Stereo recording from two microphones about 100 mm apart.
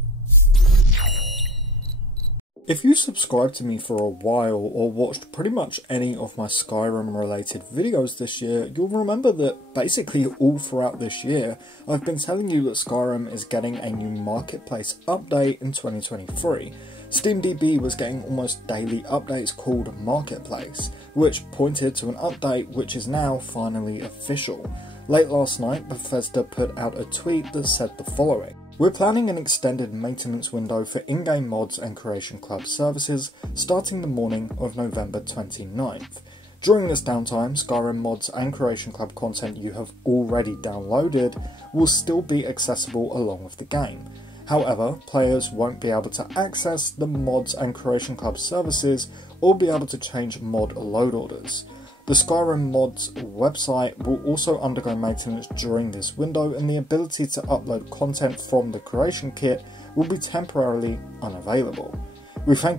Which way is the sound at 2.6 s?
60° left (ahead or behind).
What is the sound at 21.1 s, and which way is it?
Speech, 55° left (ahead or behind).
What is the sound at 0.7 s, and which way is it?
Smoke detector, centre (ahead or behind).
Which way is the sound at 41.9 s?
45° left (ahead or behind).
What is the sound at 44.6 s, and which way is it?
Speech, 50° left (ahead or behind).